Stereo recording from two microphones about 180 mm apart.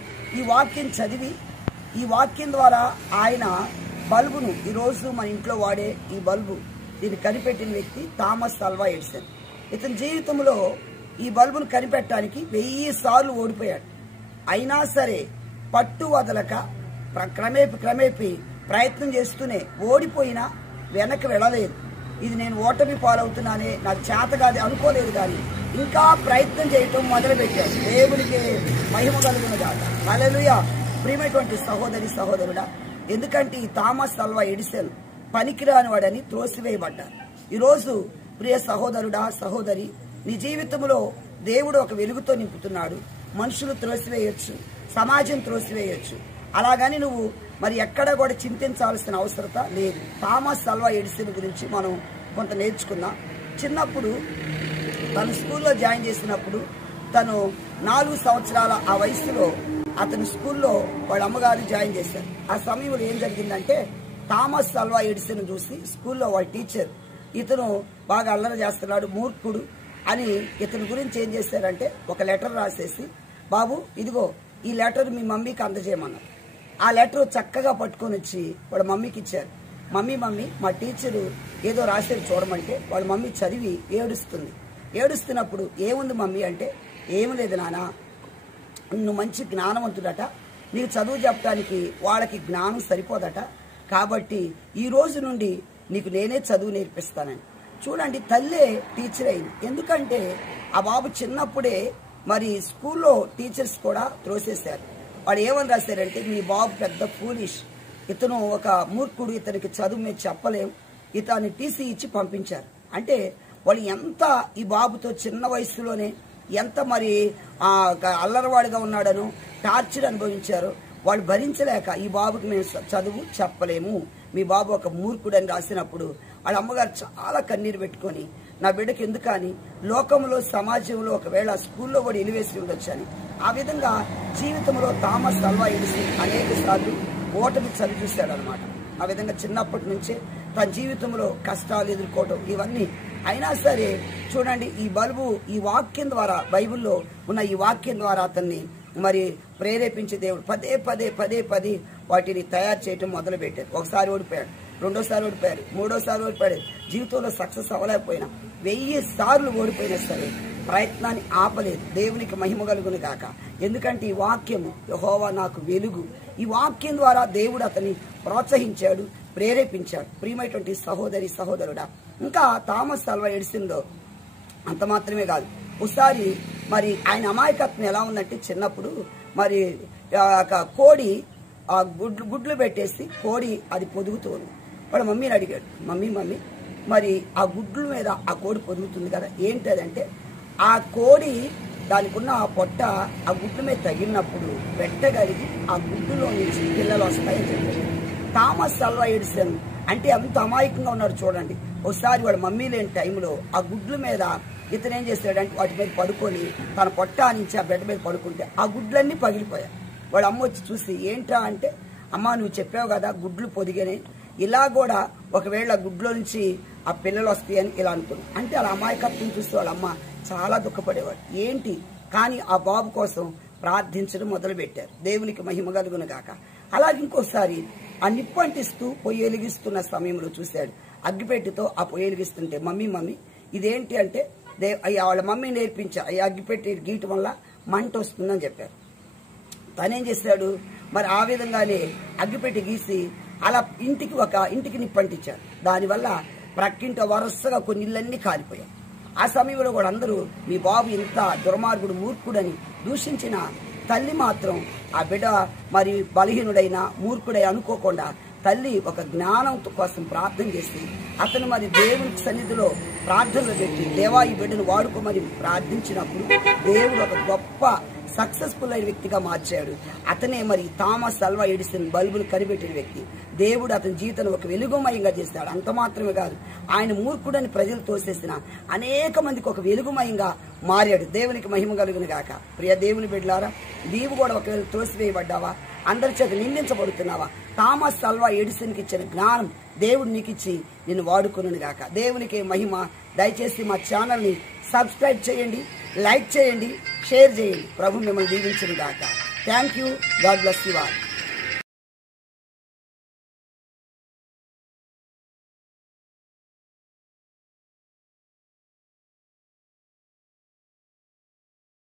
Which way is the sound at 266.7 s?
10° left (ahead or behind).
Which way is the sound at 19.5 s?
15° left (ahead or behind).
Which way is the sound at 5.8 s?
15° left (ahead or behind).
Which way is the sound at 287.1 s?
10° left (ahead or behind).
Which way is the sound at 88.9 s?
15° left (ahead or behind).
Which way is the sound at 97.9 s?
15° left (ahead or behind).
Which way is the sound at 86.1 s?
10° left (ahead or behind).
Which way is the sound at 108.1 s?
10° left (ahead or behind).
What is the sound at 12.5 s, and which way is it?
Speech, 35° left (ahead or behind).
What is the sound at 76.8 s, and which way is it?
Speech, 10° left (ahead or behind).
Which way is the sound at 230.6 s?
10° left (ahead or behind).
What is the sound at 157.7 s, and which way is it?
Speech, 10° left (ahead or behind).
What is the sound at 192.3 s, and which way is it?
A man's voice, 10° left (ahead or behind).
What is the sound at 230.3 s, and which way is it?
Speech, 35° left (ahead or behind).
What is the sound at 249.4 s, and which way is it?
A man's voice, 10° left (ahead or behind).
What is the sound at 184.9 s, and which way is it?
Speech, 10° left (ahead or behind).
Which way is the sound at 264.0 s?
10° left (ahead or behind).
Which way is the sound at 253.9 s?
10° left (ahead or behind).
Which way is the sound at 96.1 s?
10° left (ahead or behind).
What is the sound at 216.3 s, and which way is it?
A man's voice, 10° left (ahead or behind).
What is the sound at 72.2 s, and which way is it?
Speech, 5° left (ahead or behind).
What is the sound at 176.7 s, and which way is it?
Speech, 5° left (ahead or behind).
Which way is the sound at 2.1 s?
15° left (ahead or behind).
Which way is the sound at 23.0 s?
15° left (ahead or behind).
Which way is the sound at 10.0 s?
15° left (ahead or behind).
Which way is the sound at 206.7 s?
10° left (ahead or behind).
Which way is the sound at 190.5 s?
10° left (ahead or behind).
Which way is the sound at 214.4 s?
10° left (ahead or behind).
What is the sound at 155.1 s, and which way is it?
Speech, 10° left (ahead or behind).